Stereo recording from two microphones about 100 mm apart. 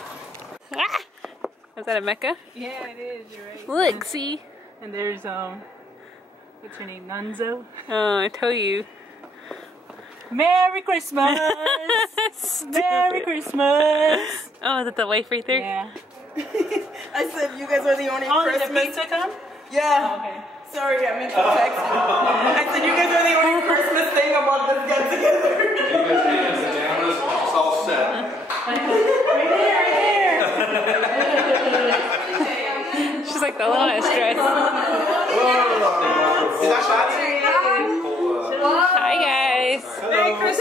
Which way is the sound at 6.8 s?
30° right (ahead or behind).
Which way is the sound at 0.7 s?
Centre (ahead or behind).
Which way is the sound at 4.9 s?
25° right (ahead or behind).